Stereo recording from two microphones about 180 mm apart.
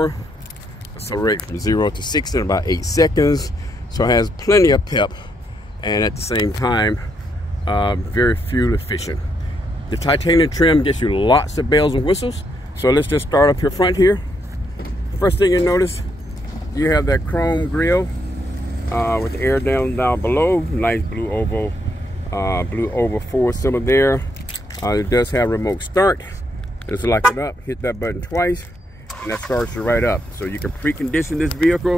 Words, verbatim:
Accelerate from zero to sixty in about eight seconds. So it has plenty of pep, and at the same time, um, very fuel efficient. The titanium trim gets you lots of bells and whistles. So let's just start up here front here. First thing you notice, you have that chrome grille uh, with the air down down below. Nice blue oval, uh, blue oval forward cylinder there. Uh, it does have remote start. Just lock it up, hit that button twice, and that starts you right up. So you can precondition this vehicle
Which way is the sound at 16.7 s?
20° left (ahead or behind).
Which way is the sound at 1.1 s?
20° left (ahead or behind).